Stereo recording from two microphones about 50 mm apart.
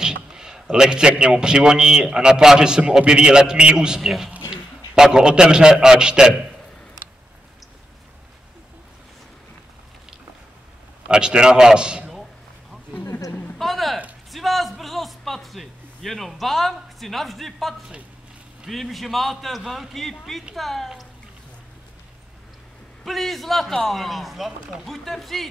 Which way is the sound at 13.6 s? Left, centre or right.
Centre.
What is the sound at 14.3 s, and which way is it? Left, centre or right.
A man's voice, centre.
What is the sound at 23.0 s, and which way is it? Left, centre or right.
A man's voice, centre.